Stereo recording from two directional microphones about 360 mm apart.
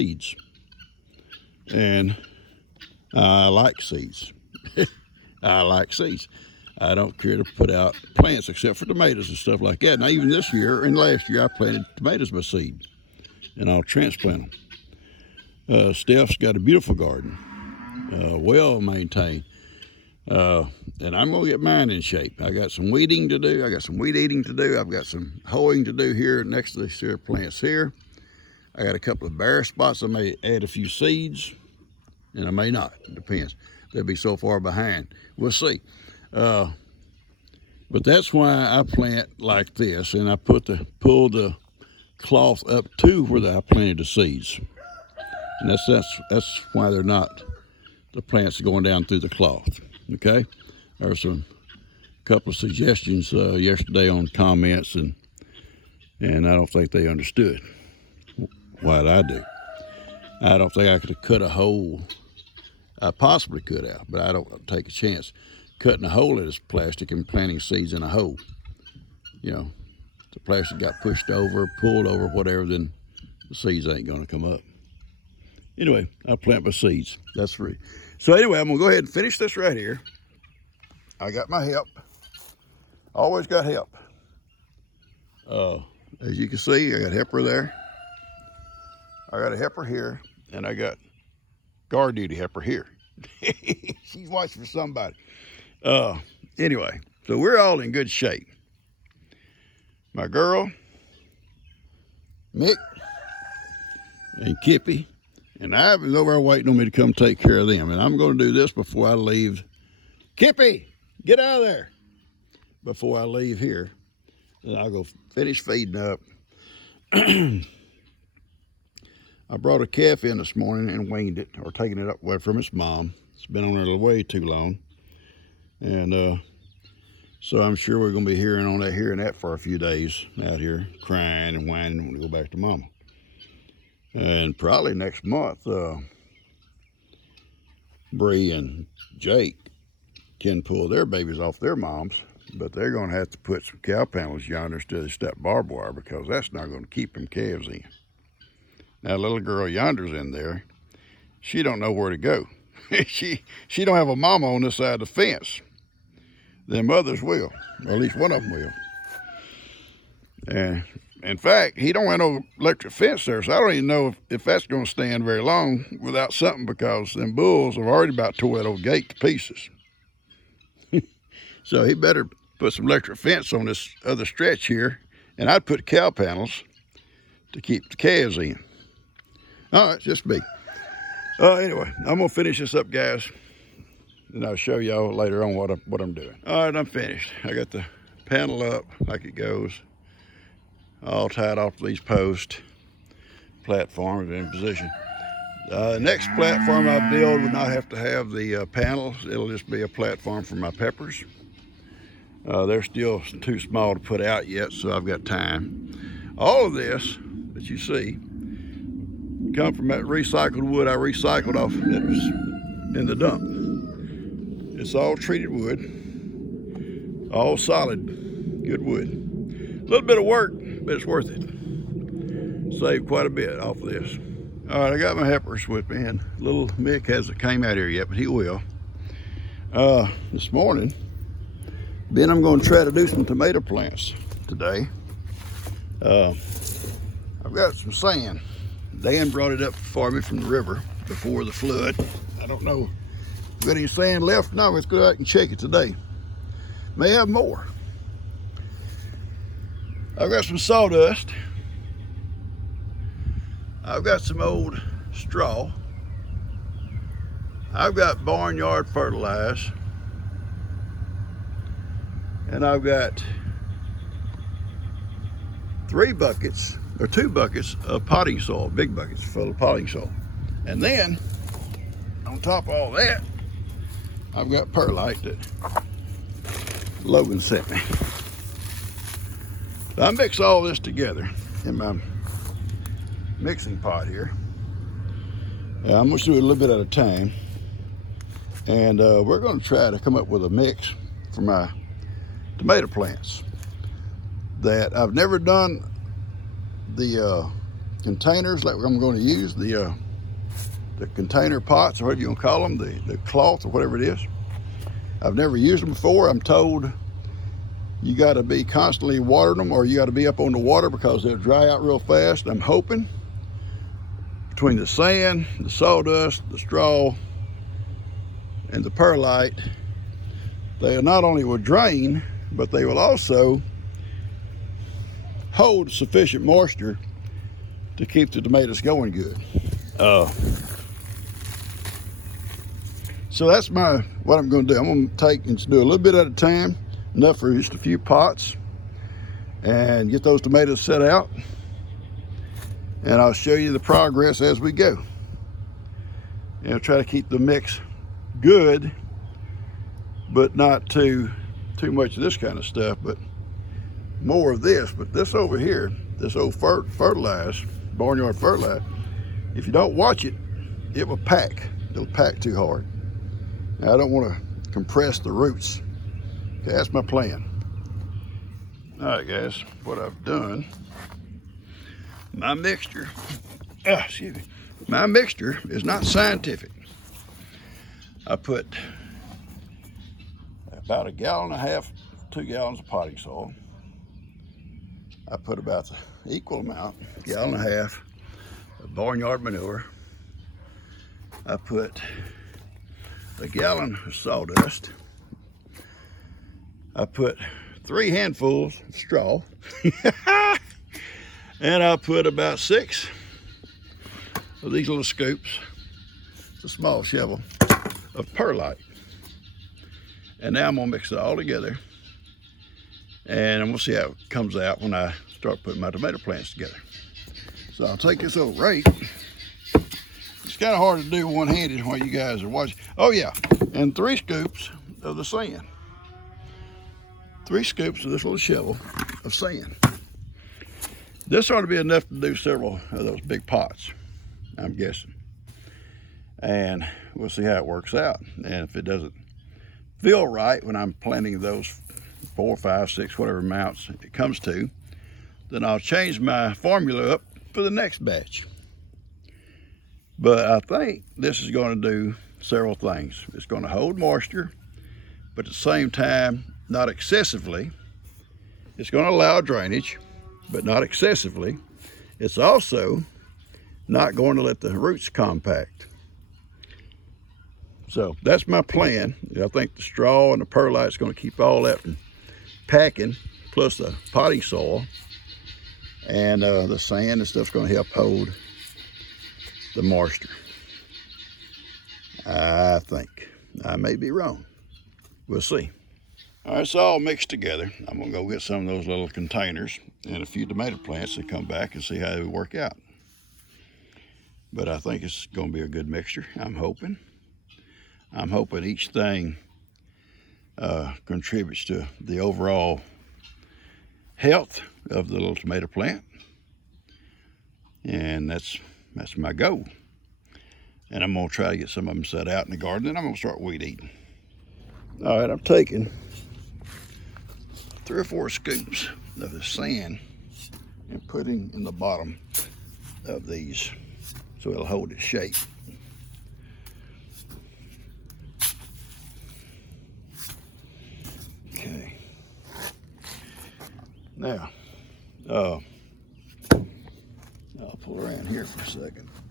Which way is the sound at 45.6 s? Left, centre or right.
Centre.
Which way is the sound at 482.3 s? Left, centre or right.
Centre.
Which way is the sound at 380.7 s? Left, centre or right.
Centre.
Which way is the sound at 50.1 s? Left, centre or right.
Centre.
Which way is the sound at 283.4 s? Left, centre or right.
Centre.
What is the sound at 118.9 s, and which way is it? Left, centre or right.
Speech, centre.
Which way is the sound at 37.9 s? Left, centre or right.
Centre.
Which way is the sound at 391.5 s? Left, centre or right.
Centre.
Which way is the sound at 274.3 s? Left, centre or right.
Centre.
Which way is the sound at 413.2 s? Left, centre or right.
Centre.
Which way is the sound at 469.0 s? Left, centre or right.
Centre.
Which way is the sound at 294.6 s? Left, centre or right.
Centre.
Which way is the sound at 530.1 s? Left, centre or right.
Centre.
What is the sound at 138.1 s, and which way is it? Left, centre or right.
Speech, centre.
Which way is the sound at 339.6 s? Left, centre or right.
Centre.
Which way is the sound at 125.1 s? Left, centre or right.
Left.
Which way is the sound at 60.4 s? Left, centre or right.
Centre.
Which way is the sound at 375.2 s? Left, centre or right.
Centre.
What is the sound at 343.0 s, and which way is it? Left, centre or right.
Speech, centre.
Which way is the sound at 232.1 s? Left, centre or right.
Centre.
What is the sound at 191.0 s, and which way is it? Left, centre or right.
Speech, centre.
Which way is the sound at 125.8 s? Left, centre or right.
Left.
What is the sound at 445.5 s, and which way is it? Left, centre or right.
Speech, centre.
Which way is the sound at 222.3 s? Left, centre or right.
Centre.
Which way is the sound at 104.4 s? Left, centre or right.
Centre.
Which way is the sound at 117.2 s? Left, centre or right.
Centre.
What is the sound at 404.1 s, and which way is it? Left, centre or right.
Speech, centre.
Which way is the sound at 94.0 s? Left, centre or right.
Centre.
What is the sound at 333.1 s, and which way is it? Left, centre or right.
Speech, centre.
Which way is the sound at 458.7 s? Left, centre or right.
Centre.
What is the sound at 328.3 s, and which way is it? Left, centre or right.
Speech, centre.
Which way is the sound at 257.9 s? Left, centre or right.
Centre.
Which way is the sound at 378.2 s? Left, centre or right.
Centre.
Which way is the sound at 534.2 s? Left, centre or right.
Centre.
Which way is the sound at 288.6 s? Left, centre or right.
Centre.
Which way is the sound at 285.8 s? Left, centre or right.
Centre.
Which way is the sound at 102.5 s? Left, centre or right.
Centre.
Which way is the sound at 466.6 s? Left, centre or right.
Centre.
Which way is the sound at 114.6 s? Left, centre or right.
Centre.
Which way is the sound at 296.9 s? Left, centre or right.
Centre.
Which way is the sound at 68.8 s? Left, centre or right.
Centre.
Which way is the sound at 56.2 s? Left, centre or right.
Left.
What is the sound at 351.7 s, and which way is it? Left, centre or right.
Speech, centre.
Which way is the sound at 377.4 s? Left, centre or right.
Centre.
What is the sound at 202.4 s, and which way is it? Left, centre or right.
Speech, centre.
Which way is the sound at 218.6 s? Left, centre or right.
Centre.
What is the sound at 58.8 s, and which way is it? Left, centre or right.
Chicken, centre.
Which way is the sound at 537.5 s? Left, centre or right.
Centre.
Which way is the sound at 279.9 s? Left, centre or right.
Centre.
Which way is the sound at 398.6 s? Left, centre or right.
Centre.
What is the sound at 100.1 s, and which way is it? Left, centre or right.
Speech, centre.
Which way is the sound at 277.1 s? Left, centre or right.
Centre.